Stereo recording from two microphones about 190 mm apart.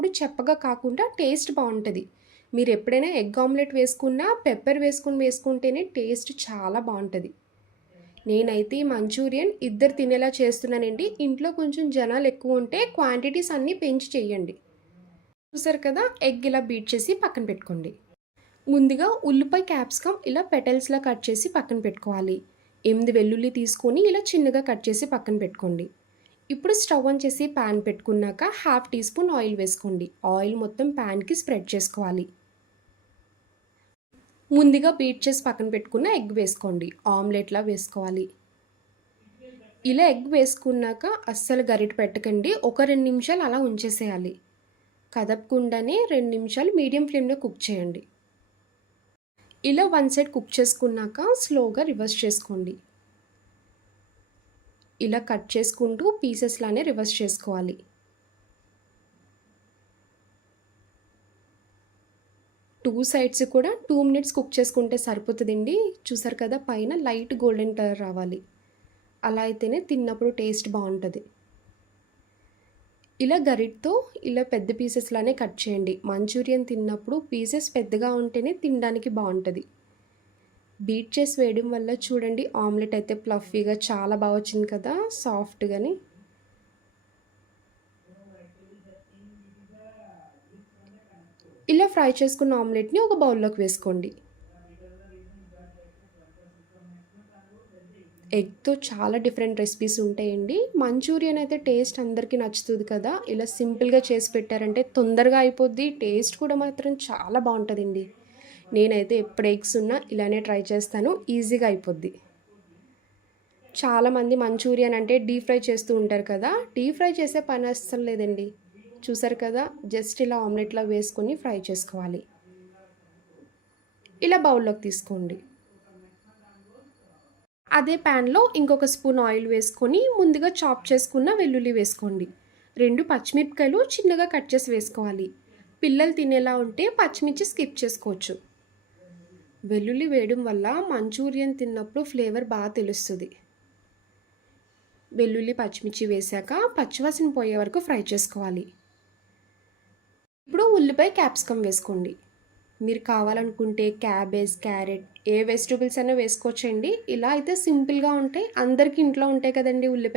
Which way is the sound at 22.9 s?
55° right (ahead or behind).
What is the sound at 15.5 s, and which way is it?
Speech, 60° right (ahead or behind).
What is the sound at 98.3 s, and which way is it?
Speech, 50° right (ahead or behind).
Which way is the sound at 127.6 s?
65° right (ahead or behind).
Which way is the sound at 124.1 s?
50° right (ahead or behind).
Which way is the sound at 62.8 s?
50° right (ahead or behind).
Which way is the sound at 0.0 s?
50° right (ahead or behind).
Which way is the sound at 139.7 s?
60° right (ahead or behind).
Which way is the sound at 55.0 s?
50° right (ahead or behind).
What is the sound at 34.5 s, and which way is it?
Speech, 55° right (ahead or behind).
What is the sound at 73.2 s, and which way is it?
A woman's voice, 50° right (ahead or behind).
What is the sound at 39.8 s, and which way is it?
A woman's voice, 55° right (ahead or behind).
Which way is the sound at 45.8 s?
55° right (ahead or behind).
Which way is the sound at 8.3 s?
50° right (ahead or behind).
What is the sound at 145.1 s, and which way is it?
Speech, 60° right (ahead or behind).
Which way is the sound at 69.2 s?
50° right (ahead or behind).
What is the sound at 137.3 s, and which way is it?
Speech, 60° right (ahead or behind).